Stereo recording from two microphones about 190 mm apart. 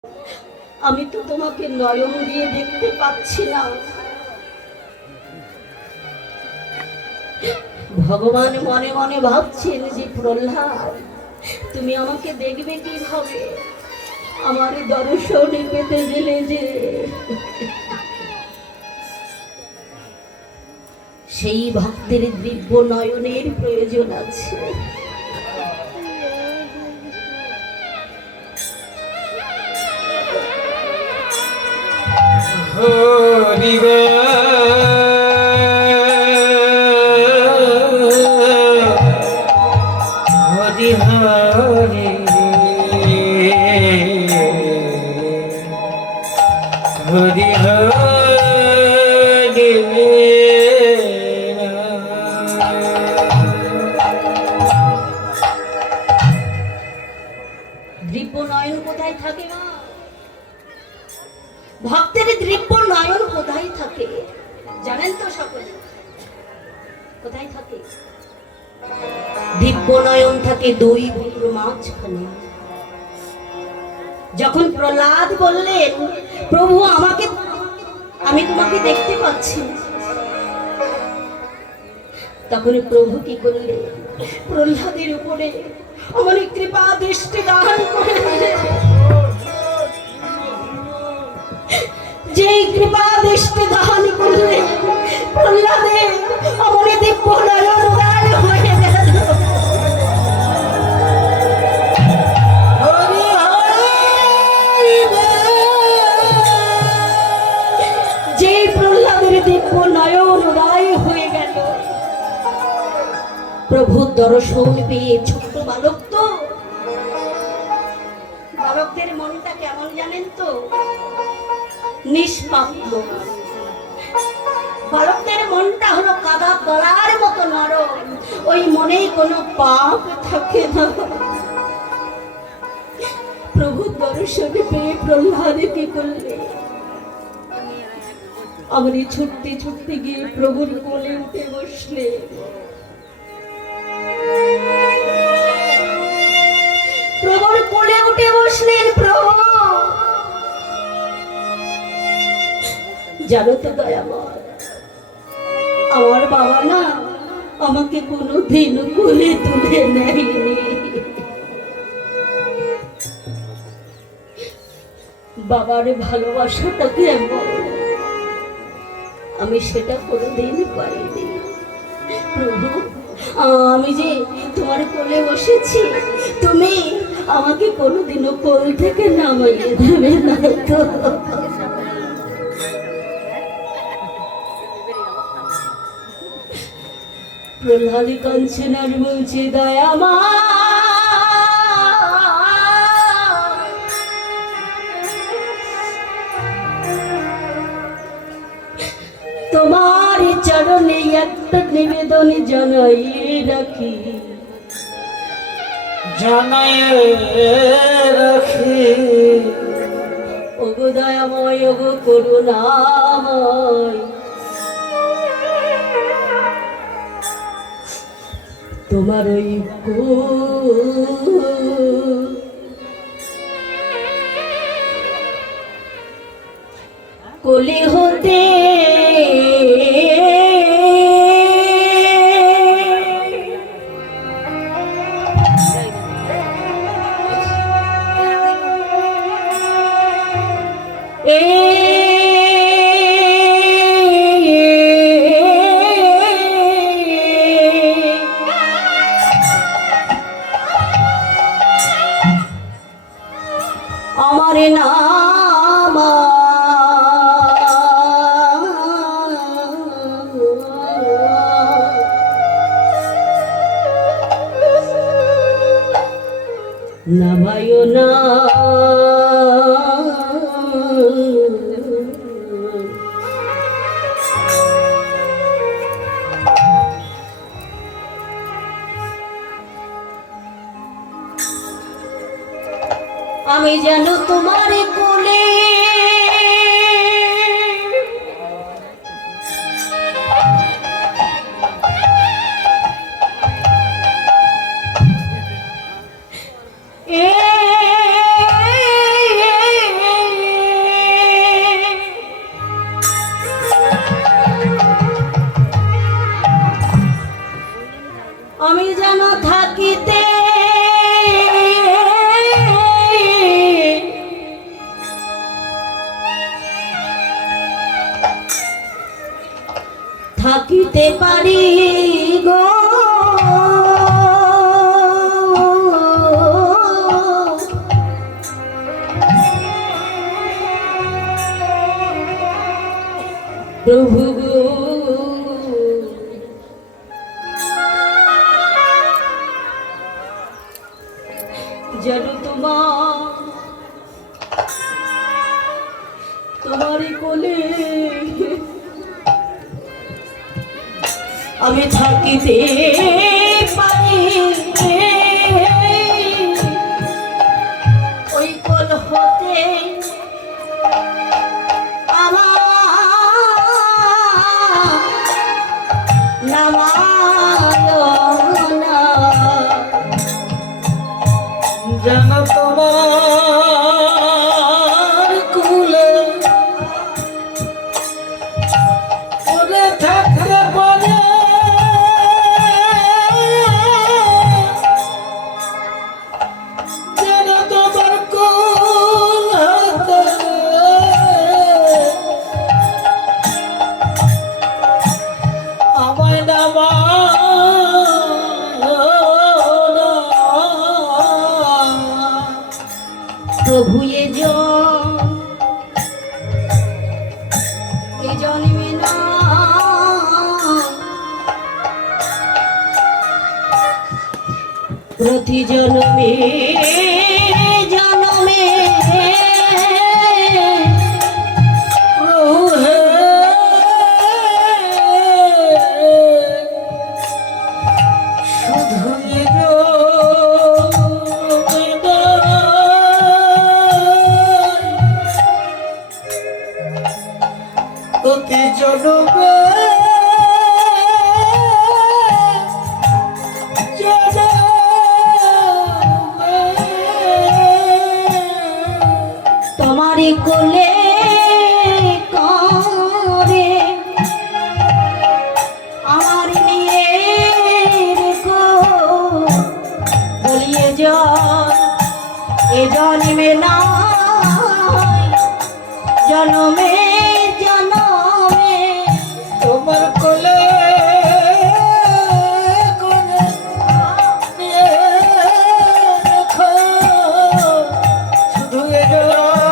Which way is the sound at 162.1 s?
40° left (ahead or behind).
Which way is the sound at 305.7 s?
35° left (ahead or behind).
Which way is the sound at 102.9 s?
40° left (ahead or behind).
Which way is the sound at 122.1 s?
35° left (ahead or behind).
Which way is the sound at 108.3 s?
35° left (ahead or behind).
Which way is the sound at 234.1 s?
35° left (ahead or behind).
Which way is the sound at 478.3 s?
40° left (ahead or behind).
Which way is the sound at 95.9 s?
35° left (ahead or behind).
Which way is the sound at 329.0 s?
40° left (ahead or behind).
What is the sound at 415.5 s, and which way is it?
Music, 40° left (ahead or behind).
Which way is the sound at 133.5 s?
40° left (ahead or behind).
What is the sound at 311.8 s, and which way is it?
Music, 40° left (ahead or behind).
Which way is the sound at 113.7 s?
40° left (ahead or behind).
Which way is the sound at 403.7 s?
40° left (ahead or behind).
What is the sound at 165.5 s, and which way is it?
Speech, 35° left (ahead or behind).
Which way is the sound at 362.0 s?
40° left (ahead or behind).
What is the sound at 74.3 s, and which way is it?
Speech, 40° left (ahead or behind).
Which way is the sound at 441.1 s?
35° left (ahead or behind).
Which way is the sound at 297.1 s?
40° left (ahead or behind).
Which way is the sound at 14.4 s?
35° left (ahead or behind).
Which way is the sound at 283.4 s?
40° left (ahead or behind).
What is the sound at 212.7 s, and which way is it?
Music, 40° left (ahead or behind).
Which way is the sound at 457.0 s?
40° left (ahead or behind).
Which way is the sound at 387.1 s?
35° left (ahead or behind).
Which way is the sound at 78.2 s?
40° left (ahead or behind).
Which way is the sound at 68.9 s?
35° left (ahead or behind).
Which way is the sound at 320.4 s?
35° left (ahead or behind).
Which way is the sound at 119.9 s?
40° left (ahead or behind).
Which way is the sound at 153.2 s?
35° left (ahead or behind).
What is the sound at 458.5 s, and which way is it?
Music, 40° left (ahead or behind).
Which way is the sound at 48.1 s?
40° left (ahead or behind).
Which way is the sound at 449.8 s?
35° left (ahead or behind).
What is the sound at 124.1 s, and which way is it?
A woman's voice, 35° left (ahead or behind).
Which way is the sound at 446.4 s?
40° left (ahead or behind).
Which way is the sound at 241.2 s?
40° left (ahead or behind).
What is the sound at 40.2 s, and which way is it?
Music, 35° left (ahead or behind).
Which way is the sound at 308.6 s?
40° left (ahead or behind).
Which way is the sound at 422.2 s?
40° left (ahead or behind).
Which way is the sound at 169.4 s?
40° left (ahead or behind).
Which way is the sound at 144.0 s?
35° left (ahead or behind).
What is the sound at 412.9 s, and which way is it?
Music, 40° left (ahead or behind).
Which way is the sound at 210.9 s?
35° left (ahead or behind).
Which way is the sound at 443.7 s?
35° left (ahead or behind).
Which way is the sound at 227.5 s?
35° left (ahead or behind).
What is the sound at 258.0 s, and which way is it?
Music, 35° left (ahead or behind).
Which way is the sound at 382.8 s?
35° left (ahead or behind).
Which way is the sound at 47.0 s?
35° left (ahead or behind).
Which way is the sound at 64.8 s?
35° left (ahead or behind).